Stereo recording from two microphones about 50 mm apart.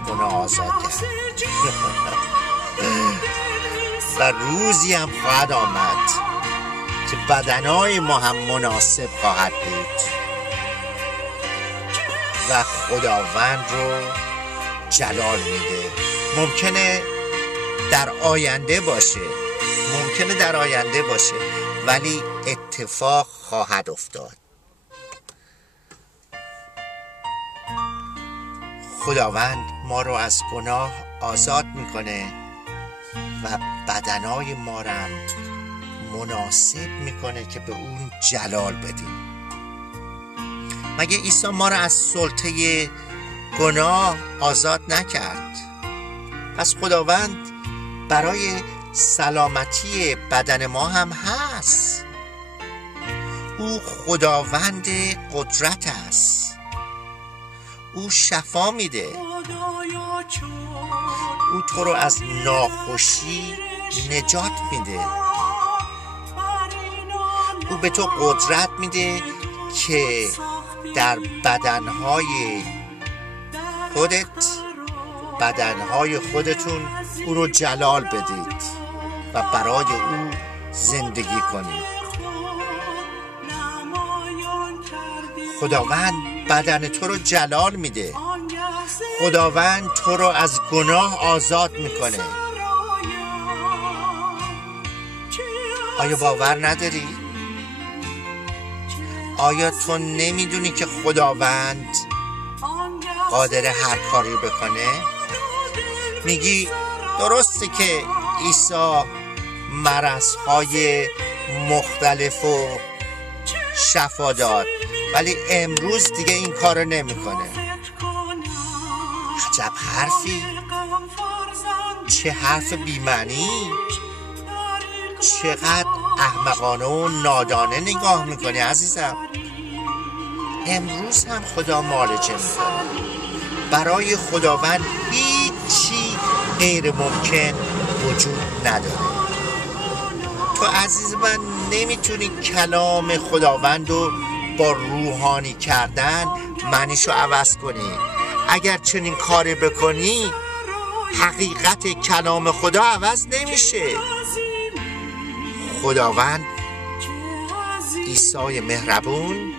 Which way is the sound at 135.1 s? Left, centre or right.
Centre.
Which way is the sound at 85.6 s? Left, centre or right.
Centre.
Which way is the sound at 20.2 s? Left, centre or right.
Centre.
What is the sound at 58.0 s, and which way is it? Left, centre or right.
Music, centre.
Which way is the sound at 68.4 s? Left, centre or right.
Centre.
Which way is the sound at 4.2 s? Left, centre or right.
Centre.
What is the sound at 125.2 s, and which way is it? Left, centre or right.
Speech, centre.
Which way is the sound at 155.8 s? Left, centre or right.
Centre.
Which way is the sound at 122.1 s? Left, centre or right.
Centre.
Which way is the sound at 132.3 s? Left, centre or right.
Right.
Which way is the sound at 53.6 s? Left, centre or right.
Centre.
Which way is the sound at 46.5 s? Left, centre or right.
Centre.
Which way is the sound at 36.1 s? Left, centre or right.
Centre.